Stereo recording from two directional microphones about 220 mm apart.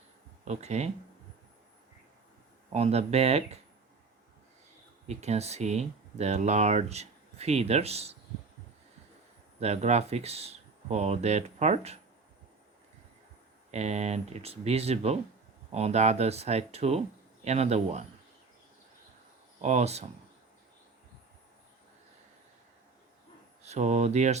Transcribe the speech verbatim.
Okay, on the back you can see the large feeders, the graphics for that part, and it's visible on the other side too, another one. Awesome. So dear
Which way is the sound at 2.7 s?
30° right (ahead or behind).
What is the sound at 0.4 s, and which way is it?
Speech, 30° right (ahead or behind).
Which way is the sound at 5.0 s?
30° right (ahead or behind).